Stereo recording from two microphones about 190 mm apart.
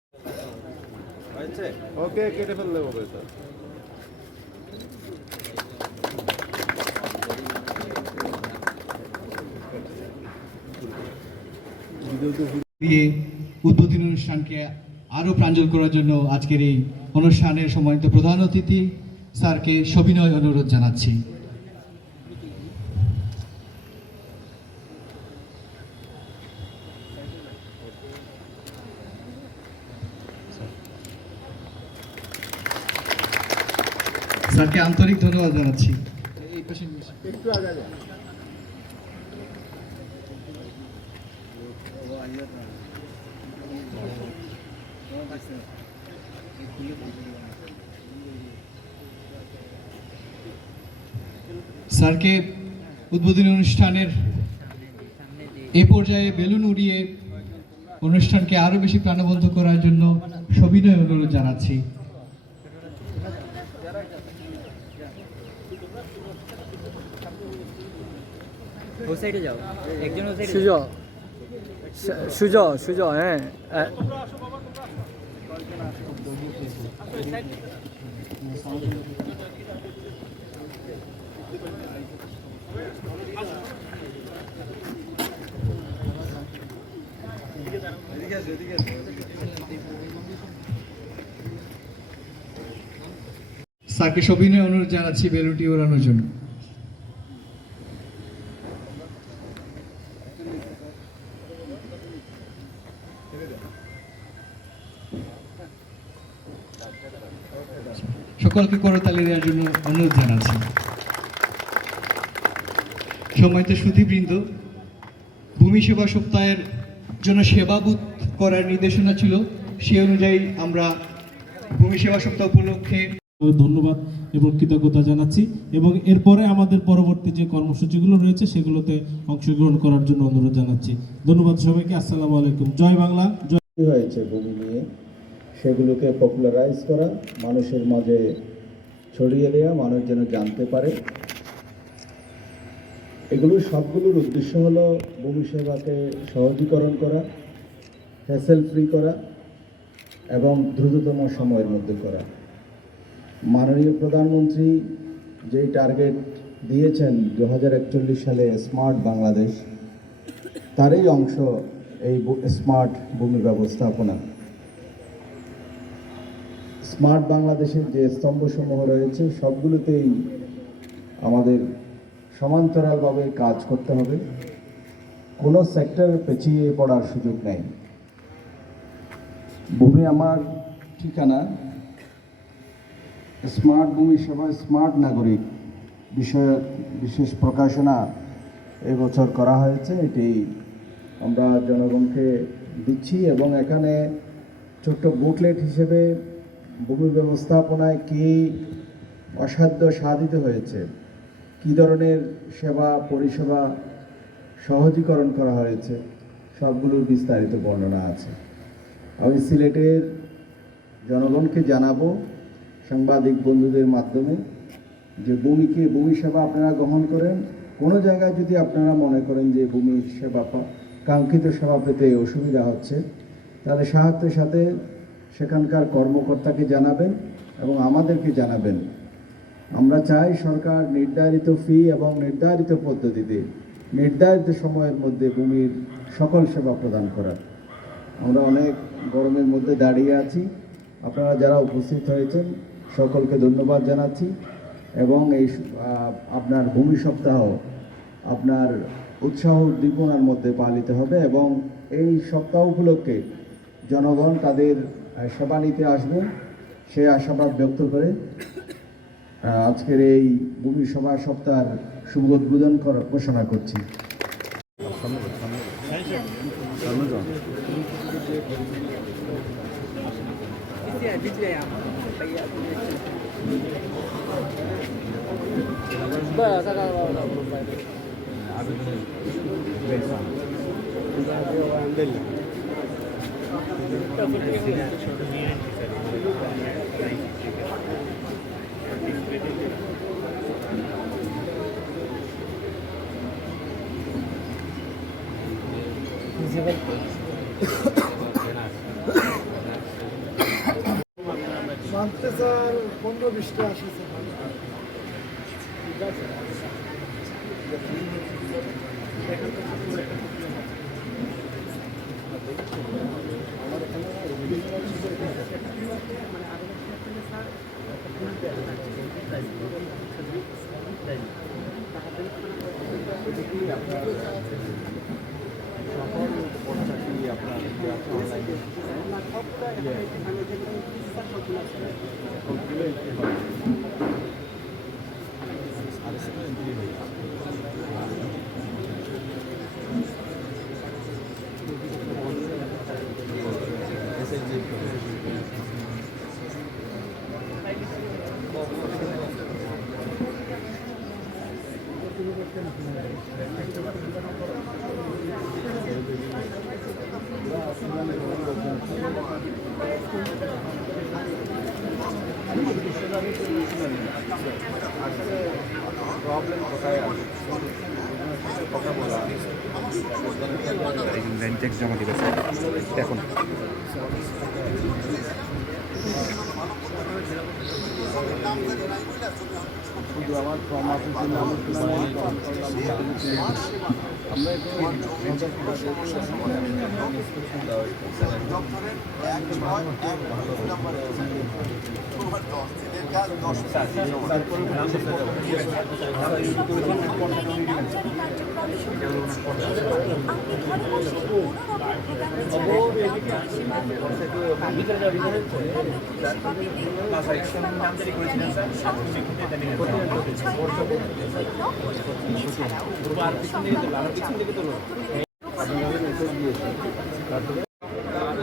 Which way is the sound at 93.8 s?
25° right (ahead or behind).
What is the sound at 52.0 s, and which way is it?
A man's voice, 35° right (ahead or behind).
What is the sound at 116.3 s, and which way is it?
A man's voice, 35° right (ahead or behind).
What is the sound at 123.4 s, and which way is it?
A man's voice, 35° right (ahead or behind).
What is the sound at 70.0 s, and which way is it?
Speech, 60° right (ahead or behind).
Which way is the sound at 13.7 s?
35° right (ahead or behind).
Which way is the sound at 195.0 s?
55° right (ahead or behind).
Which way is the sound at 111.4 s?
25° right (ahead or behind).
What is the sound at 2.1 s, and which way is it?
A man's voice, 50° right (ahead or behind).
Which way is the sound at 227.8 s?
55° right (ahead or behind).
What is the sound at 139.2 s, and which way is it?
A man's voice, 35° right (ahead or behind).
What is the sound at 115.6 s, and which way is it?
A man's voice, 45° right (ahead or behind).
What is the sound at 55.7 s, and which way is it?
A man's voice, 30° right (ahead or behind).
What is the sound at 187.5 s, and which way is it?
A man's voice, 20° left (ahead or behind).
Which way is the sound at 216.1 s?
55° right (ahead or behind).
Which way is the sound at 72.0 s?
15° right (ahead or behind).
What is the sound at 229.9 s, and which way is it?
A man's voice, 55° right (ahead or behind).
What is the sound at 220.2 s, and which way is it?
A man's voice, 60° right (ahead or behind).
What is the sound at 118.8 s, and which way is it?
A man's voice, 35° right (ahead or behind).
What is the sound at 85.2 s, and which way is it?
Vehicle, 30° right (ahead or behind).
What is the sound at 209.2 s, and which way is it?
A man's voice, 55° right (ahead or behind).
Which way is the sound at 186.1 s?
45° left (ahead or behind).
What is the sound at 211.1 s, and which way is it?
A man's voice, 55° right (ahead or behind).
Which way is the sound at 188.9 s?
15° right (ahead or behind).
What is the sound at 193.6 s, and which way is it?
A man's voice, 55° right (ahead or behind).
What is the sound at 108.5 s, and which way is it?
A man's voice, 30° right (ahead or behind).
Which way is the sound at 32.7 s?
65° left (ahead or behind).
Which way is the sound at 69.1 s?
60° right (ahead or behind).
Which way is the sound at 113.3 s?
45° right (ahead or behind).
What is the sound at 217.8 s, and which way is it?
A man's voice, 55° right (ahead or behind).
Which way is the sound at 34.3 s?
60° right (ahead or behind).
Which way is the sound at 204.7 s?
55° right (ahead or behind).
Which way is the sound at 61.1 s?
35° right (ahead or behind).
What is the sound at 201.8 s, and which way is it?
A man's voice, 55° right (ahead or behind).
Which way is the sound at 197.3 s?
55° right (ahead or behind).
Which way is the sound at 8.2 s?
5° left (ahead or behind).